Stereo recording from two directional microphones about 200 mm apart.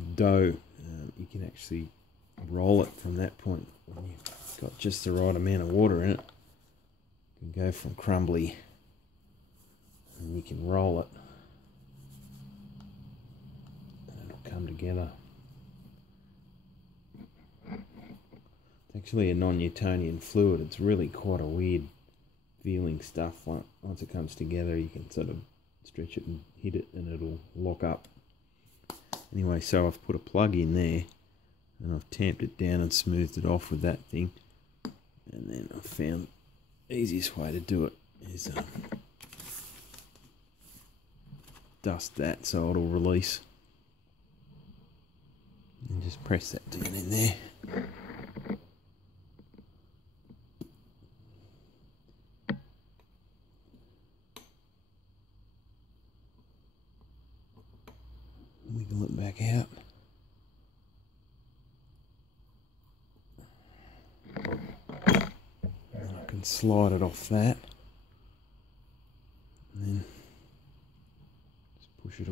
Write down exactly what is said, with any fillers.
dough, um, you can actually roll it from that point when you've got just the right amount of water in it. You can go from crumbly, and you can roll it, and it'll come together. It's actually a non-Newtonian fluid. It's really quite a weird feeling stuff. Once it comes together, you can sort of stretch it and hit it, and it'll lock up. Anyway, so I've put a plug in there, and I've tamped it down and smoothed it off with that thing. And then I've found the easiest way to do it is um, dust that so it'll release. And just press that down in there. Wiggle it back out. And I can slide it off that. And then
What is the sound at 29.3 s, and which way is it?
Speech, 45° left (ahead or behind).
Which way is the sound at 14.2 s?
45° left (ahead or behind).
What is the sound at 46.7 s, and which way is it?
Speech, 15° left (ahead or behind).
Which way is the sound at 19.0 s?
45° left (ahead or behind).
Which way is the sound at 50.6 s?
30° left (ahead or behind).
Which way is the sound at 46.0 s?
30° left (ahead or behind).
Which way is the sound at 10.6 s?
45° left (ahead or behind).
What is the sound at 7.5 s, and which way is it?
Speech, 40° left (ahead or behind).